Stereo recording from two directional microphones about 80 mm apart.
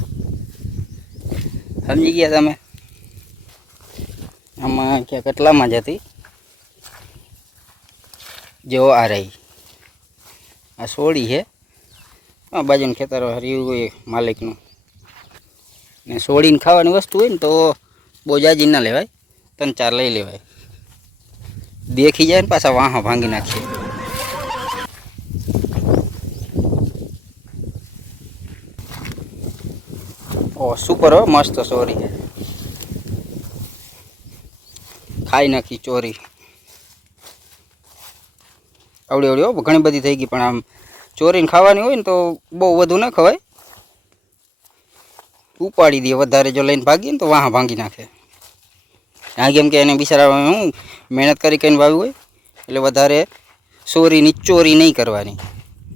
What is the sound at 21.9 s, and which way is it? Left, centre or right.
Speech, centre.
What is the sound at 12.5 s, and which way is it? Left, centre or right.
A man's voice, centre.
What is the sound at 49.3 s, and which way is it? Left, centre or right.
Speech, centre.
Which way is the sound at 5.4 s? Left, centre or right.
Left.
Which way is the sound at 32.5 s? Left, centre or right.
Left.